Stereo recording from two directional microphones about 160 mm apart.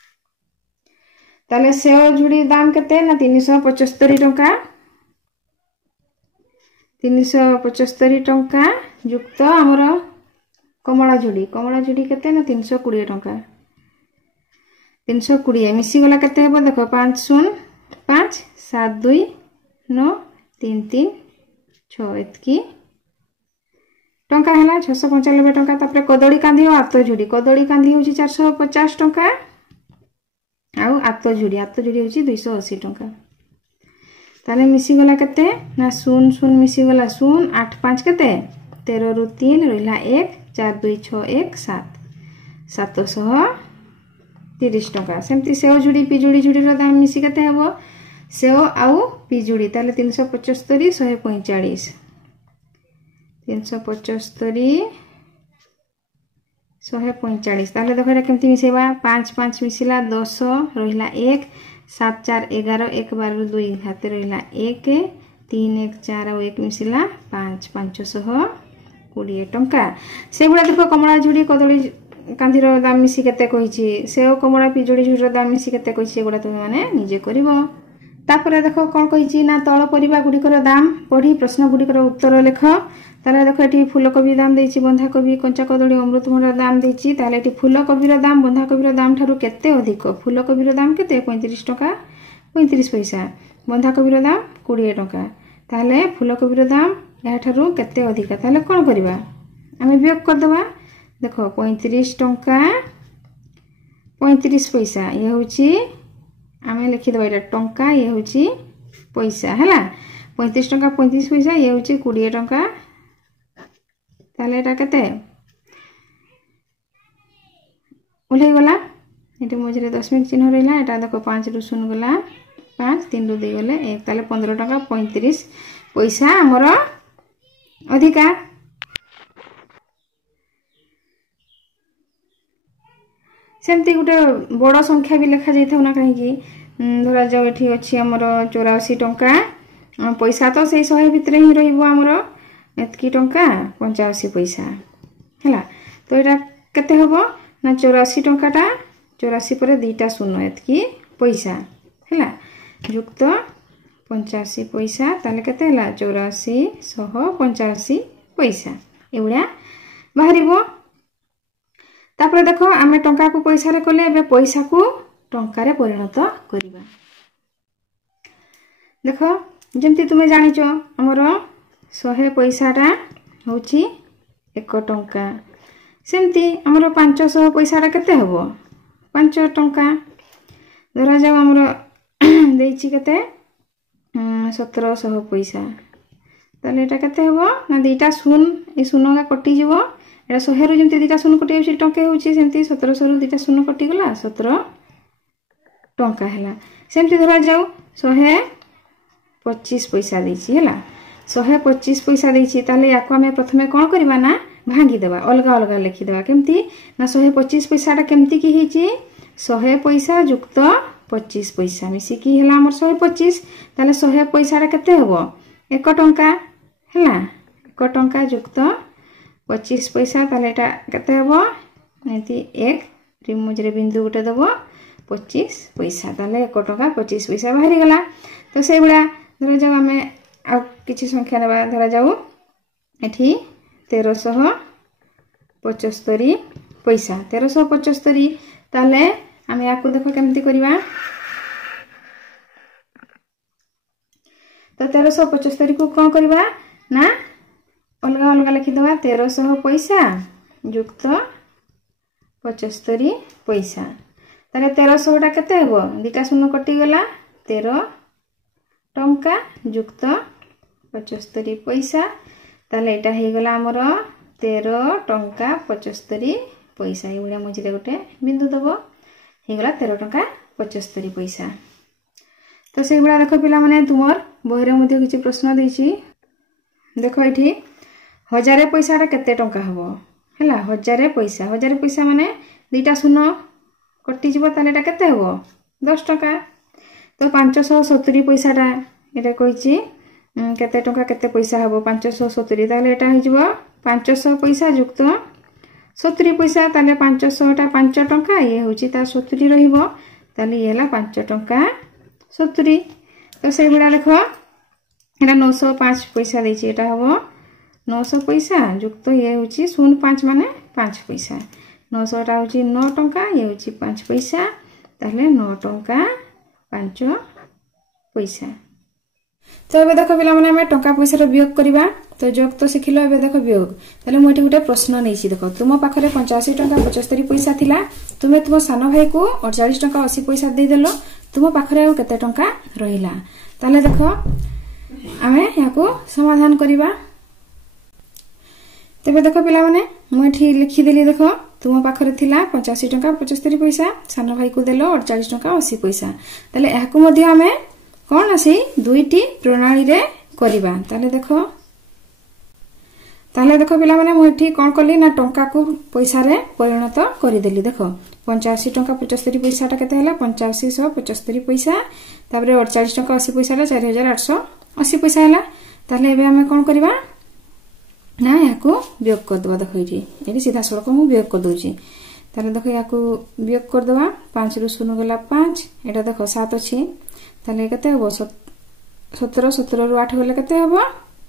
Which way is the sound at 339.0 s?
40° right (ahead or behind).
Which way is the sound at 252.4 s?
45° left (ahead or behind).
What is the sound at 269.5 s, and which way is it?
Speech, 45° left (ahead or behind).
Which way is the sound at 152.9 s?
40° left (ahead or behind).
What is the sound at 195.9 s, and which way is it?
Speech, 40° left (ahead or behind).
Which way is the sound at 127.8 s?
35° left (ahead or behind).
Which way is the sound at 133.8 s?
45° left (ahead or behind).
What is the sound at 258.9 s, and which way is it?
Speech, 45° left (ahead or behind).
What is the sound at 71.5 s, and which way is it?
A woman's voice, 40° left (ahead or behind).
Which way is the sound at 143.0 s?
45° left (ahead or behind).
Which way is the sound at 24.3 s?
40° left (ahead or behind).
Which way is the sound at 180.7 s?
40° left (ahead or behind).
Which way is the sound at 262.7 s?
50° left (ahead or behind).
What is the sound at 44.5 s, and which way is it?
Speech, 40° left (ahead or behind).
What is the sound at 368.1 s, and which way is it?
Speech, 40° right (ahead or behind).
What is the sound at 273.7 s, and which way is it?
Speech, 40° left (ahead or behind).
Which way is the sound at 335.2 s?
40° right (ahead or behind).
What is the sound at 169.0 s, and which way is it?
Speech, 40° left (ahead or behind).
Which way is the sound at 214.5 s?
40° left (ahead or behind).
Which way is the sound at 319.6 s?
40° right (ahead or behind).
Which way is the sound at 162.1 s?
35° left (ahead or behind).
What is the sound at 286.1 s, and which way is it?
Speech, 45° left (ahead or behind).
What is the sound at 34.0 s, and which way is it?
Speech, 40° left (ahead or behind).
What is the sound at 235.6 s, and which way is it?
Speech, 40° left (ahead or behind).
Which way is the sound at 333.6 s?
40° right (ahead or behind).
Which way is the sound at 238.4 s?
40° left (ahead or behind).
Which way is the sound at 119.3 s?
35° left (ahead or behind).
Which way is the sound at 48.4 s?
50° left (ahead or behind).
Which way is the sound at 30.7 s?
45° left (ahead or behind).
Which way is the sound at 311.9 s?
45° left (ahead or behind).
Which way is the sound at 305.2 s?
45° left (ahead or behind).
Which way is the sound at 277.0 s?
45° left (ahead or behind).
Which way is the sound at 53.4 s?
40° left (ahead or behind).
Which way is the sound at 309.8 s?
45° left (ahead or behind).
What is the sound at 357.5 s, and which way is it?
Speech, 40° right (ahead or behind).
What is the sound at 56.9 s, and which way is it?
A woman's voice, 40° left (ahead or behind).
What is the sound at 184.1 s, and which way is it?
Speech, 40° left (ahead or behind).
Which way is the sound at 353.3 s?
40° right (ahead or behind).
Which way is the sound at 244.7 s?
50° left (ahead or behind).